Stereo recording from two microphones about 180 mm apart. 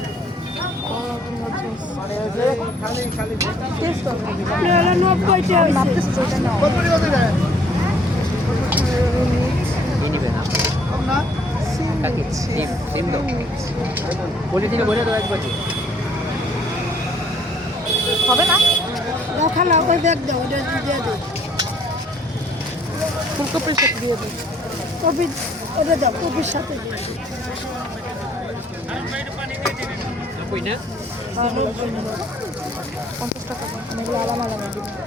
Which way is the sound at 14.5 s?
10° right (ahead or behind).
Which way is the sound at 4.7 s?
40° right (ahead or behind).